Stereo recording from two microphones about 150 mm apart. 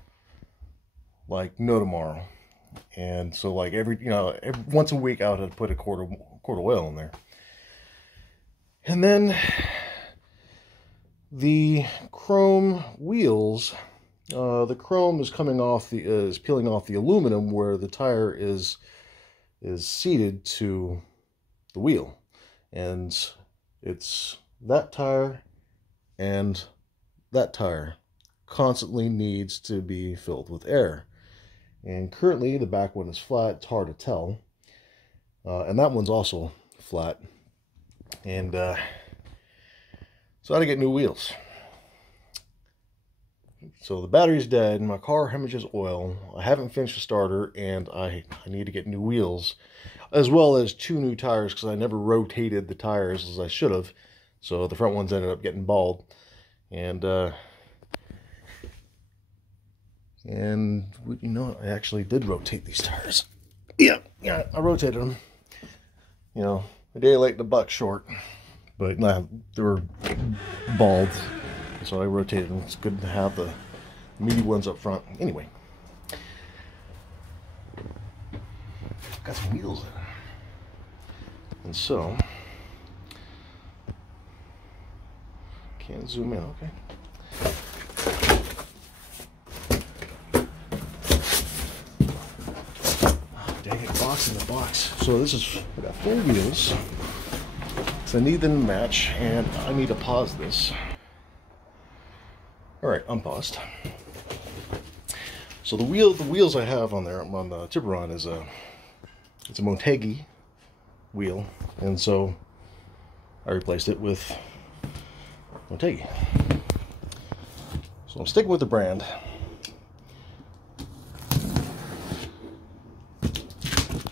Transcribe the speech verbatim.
like no tomorrow. And so like every, you know, every, once a week I would have to put a quart of, quart of oil in there. And then the chrome wheels, uh, the chrome is coming off the, uh, is peeling off the aluminum where the tire is, is seated to the wheel. And it's that tire and that tire constantly needs to be filled with air. And currently the back one is flat. It's hard to tell. Uh, and that one's also flat. And uh, so I had to get new wheels. So the battery's dead. My car hemorrhages oil. I haven't finished the starter. And I, I need to get new wheels. As well as two new tires. Because I never rotated the tires as I should have. So the front ones ended up getting bald. And... Uh, And, you know, I actually did rotate these tires. Yeah, yeah, I rotated them. You know, a day late and a buck short. But nah, they were bald. So I rotated them. It's good to have the meaty ones up front. Anyway. Got some wheels in it. And so. Can't zoom in, okay. In the box. So this is, I got four wheels. So I need them to match, and I need to pause this. Alright, unpaused. So the wheel, the wheels I have on there on the Tiburon is a, it's a Motegi wheel, and so I replaced it with Motegi. So I'm sticking with the brand.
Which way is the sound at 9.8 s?
25° left (ahead or behind).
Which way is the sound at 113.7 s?
45° left (ahead or behind).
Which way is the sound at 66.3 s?
10° left (ahead or behind).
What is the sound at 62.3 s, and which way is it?
Speech, 45° left (ahead or behind).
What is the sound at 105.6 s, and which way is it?
Speech, 5° left (ahead or behind).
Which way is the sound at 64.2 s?
25° left (ahead or behind).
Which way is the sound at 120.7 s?
15° right (ahead or behind).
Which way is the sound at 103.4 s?
Centre (ahead or behind).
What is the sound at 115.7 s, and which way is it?
Speech, 40° left (ahead or behind).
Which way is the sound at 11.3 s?
20° left (ahead or behind).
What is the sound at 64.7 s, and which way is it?
Speech, 40° left (ahead or behind).